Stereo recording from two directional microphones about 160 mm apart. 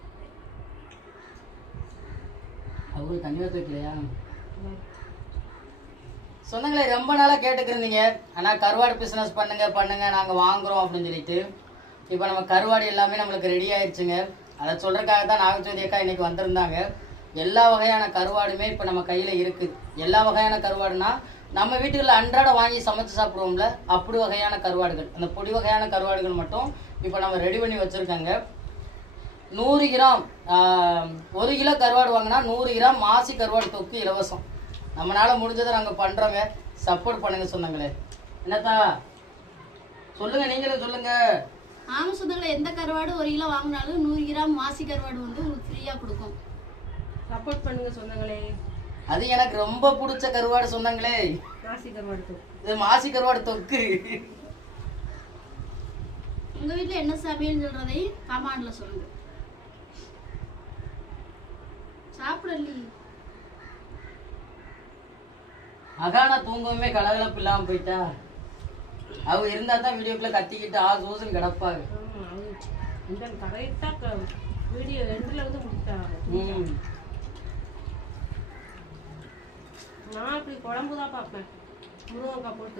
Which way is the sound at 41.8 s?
Centre (ahead or behind).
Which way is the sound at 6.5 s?
20° right (ahead or behind).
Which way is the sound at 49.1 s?
20° right (ahead or behind).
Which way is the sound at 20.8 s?
20° right (ahead or behind).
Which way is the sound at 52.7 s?
20° right (ahead or behind).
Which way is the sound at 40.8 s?
20° right (ahead or behind).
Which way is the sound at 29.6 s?
20° right (ahead or behind).